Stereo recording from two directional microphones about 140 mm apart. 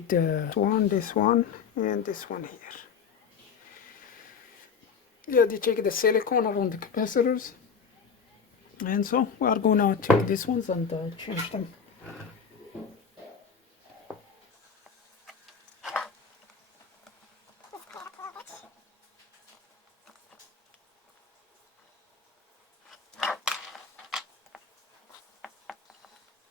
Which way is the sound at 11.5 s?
45° left (ahead or behind).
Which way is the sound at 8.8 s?
90° left.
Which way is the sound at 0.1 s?
90° left.